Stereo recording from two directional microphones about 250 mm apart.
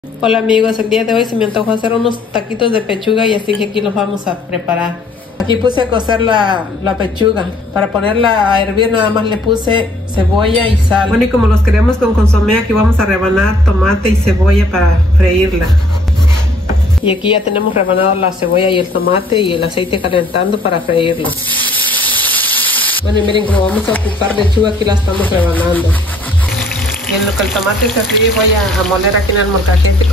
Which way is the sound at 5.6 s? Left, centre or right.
Centre.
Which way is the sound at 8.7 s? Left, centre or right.
Centre.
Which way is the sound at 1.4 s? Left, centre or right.
Centre.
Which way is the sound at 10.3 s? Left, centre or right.
Centre.